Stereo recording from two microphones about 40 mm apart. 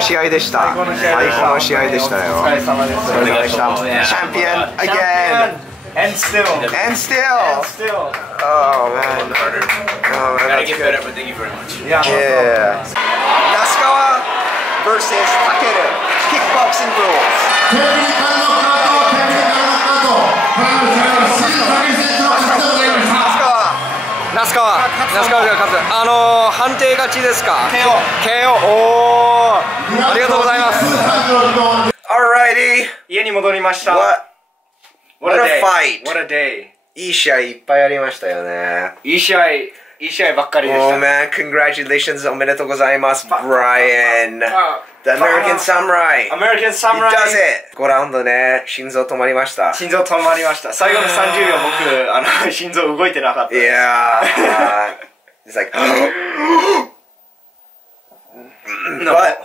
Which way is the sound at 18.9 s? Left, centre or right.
Centre.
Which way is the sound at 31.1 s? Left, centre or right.
Right.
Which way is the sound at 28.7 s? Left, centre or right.
Centre.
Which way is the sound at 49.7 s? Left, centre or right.
Centre.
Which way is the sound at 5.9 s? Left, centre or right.
Centre.